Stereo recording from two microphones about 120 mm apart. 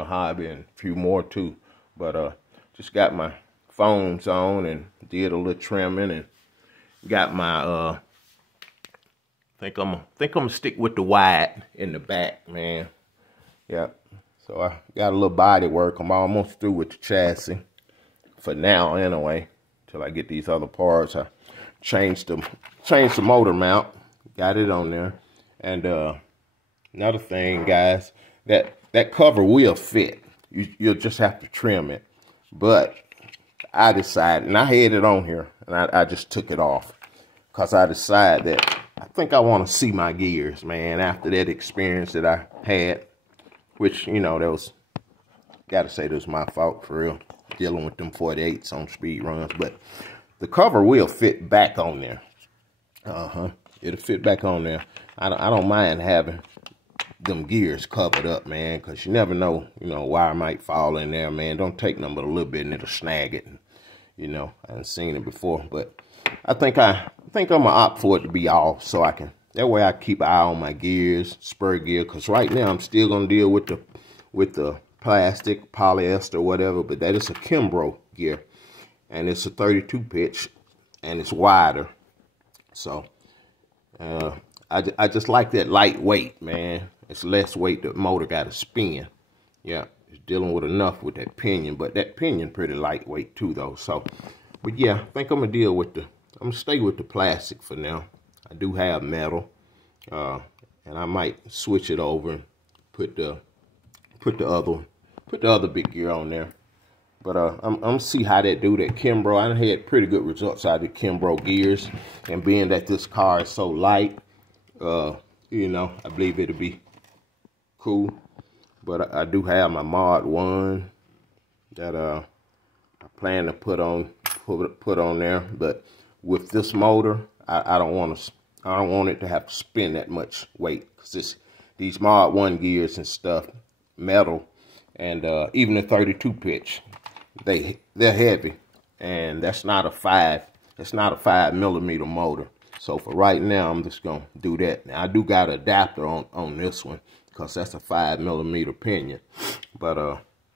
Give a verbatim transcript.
hobby and a few more too. But uh, just got my phones on and did a little trimming and got my uh. Think I'm think I'm gonna stick with the wide in the back, man. Yep. So I got a little body work. I'm almost through with the chassis for now, anyway. Till I get these other parts. I changed the changed the motor mount. Got it on there. And uh, another thing, guys, that that cover will fit. You you'll just have to trim it. But I decided, and I had it on here, and I, I just took it off because I decided that I think I want to see my gears, man, after that experience that I had, which, you know, that was, got to say, that was my fault for real, dealing with them forty-eights on speed runs. But the cover will fit back on there. Uh-huh. It'll fit back on there. I don't, I don't mind having them gears covered up, man, because you never know, you know, wire might fall in there, man. Don't take nothing but a little bit and it'll snag it. And, you know, I haven't seen it before, but I think I, I think I'm gonna opt for it to be off, so I can. That way I keep an eye on my gears, spur gear. Cause right now I'm still gonna deal with the, with the plastic, polyester, whatever. But that is a Kimbro gear, and it's a thirty-two pitch, and it's wider. So uh, I I just like that lightweight, man. It's less weight. The motor got to spin. Yeah, it's dealing with enough with that pinion, but that pinion pretty lightweight too, though. So. But yeah, I think I'm gonna deal with the, I'm gonna stay with the plastic for now. I do have metal, uh, and I might switch it over and put the, put the other, put the other big gear on there. But uh, I'm, I'm gonna see how that do that Kimbro. I had pretty good results out of the Kimbro gears, and being that this car is so light, uh, you know, I believe it'll be cool. But I, I do have my Mod one that uh, I plan to put on. Put, put on there, but with this motor, I, I don't want to. I don't want it to have to spin that much weight, because this these Mod one gears and stuff, metal, and uh, even the thirty-two pitch, they they're heavy, and that's not a five. It's not a five millimeter motor. So for right now, I'm just gonna do that. Now I do got an adapter on on this one because that's a five millimeter pinion, but uh,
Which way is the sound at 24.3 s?
25° right (ahead or behind).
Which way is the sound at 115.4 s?
50° right (ahead or behind).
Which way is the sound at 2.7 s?
10° right (ahead or behind).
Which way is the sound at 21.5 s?
45° right (ahead or behind).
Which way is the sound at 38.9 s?
25° right (ahead or behind).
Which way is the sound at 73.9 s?
40° right (ahead or behind).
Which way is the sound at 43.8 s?
15° right (ahead or behind).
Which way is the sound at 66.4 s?
30° right (ahead or behind).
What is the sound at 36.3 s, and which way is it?
Speech, 40° right (ahead or behind).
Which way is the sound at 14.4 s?
45° right (ahead or behind).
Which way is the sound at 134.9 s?
45° right (ahead or behind).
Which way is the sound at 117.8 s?
35° right (ahead or behind).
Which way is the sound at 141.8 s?
30° right (ahead or behind).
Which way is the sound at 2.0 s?
25° right (ahead or behind).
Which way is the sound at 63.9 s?
35° right (ahead or behind).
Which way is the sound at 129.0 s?
35° right (ahead or behind).